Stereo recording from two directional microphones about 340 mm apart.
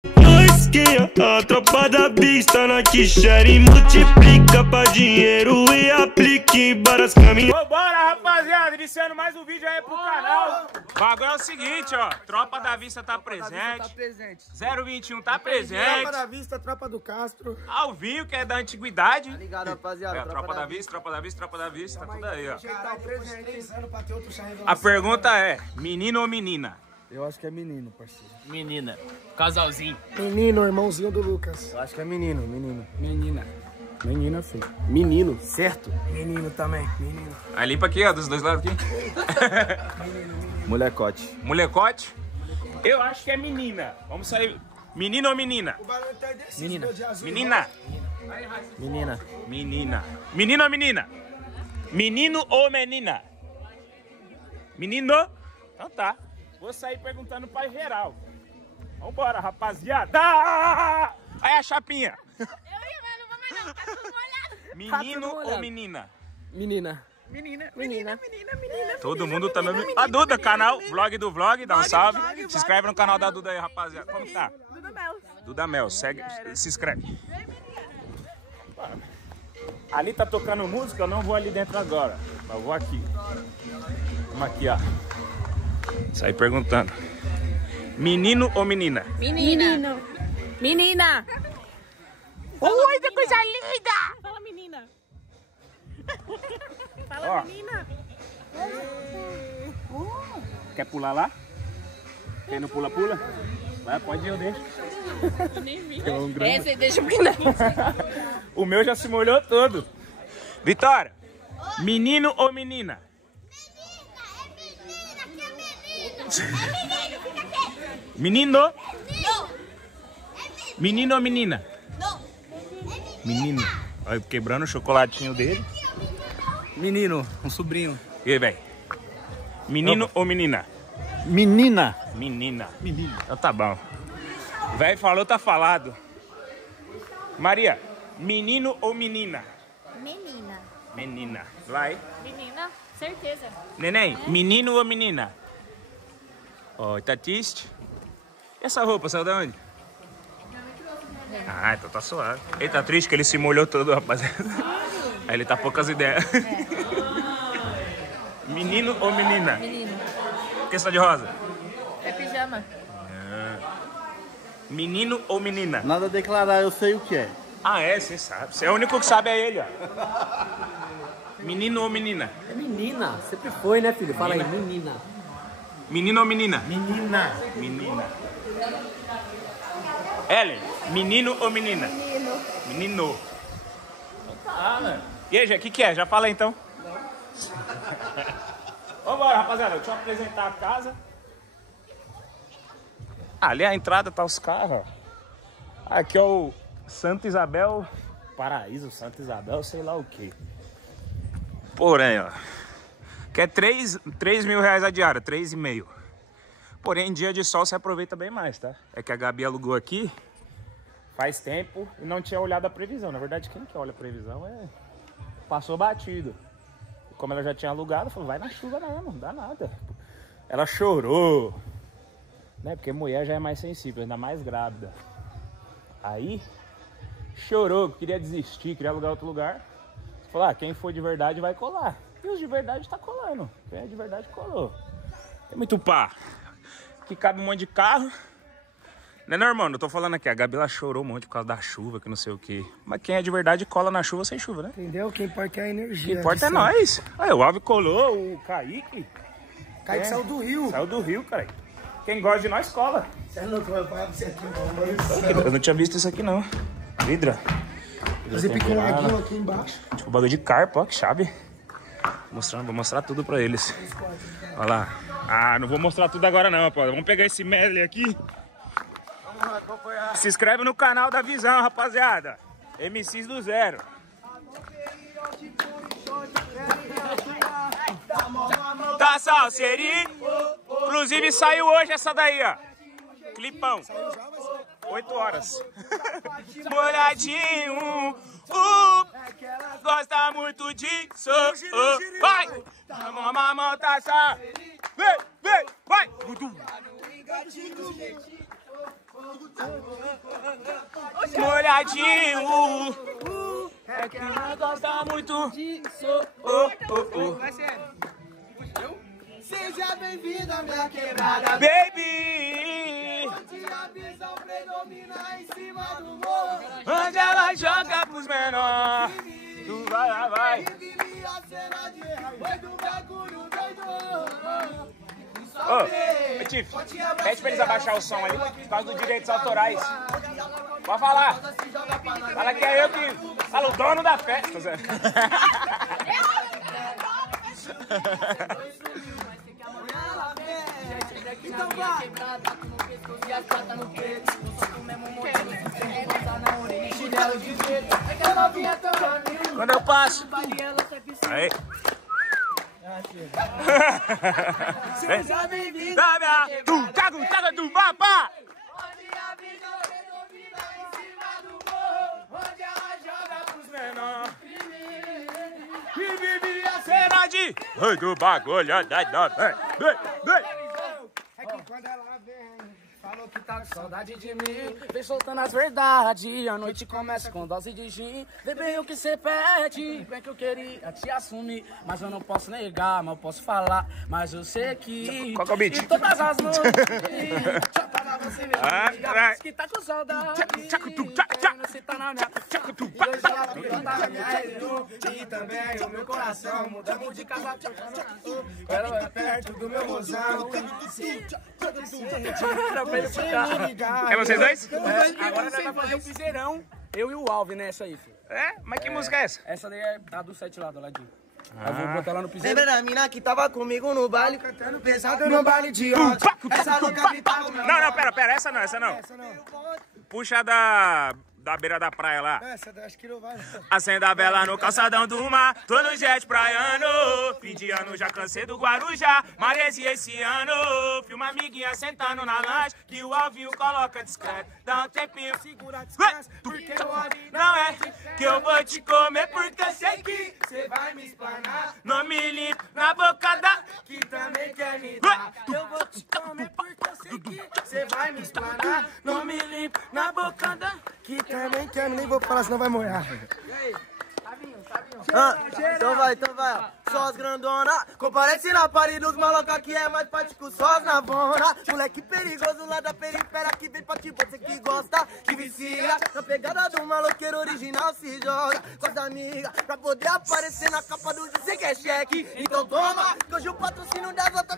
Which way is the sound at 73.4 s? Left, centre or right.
Centre.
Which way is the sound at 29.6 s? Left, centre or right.
Right.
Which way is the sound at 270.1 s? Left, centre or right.
Centre.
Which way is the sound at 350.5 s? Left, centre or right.
Centre.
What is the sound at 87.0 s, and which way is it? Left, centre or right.
Music, right.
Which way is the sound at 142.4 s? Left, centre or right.
Centre.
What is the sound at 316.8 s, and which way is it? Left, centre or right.
Music, centre.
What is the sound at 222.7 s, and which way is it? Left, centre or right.
Speech, centre.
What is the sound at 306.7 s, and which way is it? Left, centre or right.
Speech, right.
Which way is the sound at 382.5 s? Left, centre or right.
Centre.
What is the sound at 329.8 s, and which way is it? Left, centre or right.
Speech, right.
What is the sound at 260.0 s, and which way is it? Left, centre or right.
Speech, centre.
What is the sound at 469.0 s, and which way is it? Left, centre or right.
Speech, centre.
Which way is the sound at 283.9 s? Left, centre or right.
Right.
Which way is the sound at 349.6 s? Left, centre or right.
Centre.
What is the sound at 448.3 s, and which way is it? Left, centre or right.
A man's voice, centre.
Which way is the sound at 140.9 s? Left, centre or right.
Centre.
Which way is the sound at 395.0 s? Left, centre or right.
Right.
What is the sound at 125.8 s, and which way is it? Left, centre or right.
Children playing, left.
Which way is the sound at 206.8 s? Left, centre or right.
Centre.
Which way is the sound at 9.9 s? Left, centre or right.
Centre.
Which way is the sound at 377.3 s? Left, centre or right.
Centre.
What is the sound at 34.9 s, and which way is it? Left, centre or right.
A man's voice, centre.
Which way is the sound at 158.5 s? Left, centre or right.
Centre.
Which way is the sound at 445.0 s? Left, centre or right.
Centre.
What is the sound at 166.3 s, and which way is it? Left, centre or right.
Speech, centre.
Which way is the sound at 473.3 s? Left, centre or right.
Centre.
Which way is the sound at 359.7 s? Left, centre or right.
Right.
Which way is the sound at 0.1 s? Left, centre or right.
Centre.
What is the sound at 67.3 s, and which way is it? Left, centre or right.
Speech, right.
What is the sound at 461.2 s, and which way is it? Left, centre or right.
Speech, centre.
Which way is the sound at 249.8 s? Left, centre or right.
Centre.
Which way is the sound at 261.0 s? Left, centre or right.
Centre.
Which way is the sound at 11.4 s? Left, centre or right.
Centre.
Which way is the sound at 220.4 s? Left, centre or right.
Centre.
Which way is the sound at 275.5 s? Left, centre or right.
Right.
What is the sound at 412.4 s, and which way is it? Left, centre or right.
Speech, right.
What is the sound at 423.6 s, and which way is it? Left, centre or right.
Speech, centre.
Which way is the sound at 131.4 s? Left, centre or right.
Centre.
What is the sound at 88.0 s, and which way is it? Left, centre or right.
Speech, centre.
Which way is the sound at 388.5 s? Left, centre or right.
Centre.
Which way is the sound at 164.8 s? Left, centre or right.
Centre.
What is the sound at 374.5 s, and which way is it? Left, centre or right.
Speech, centre.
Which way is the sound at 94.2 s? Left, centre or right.
Centre.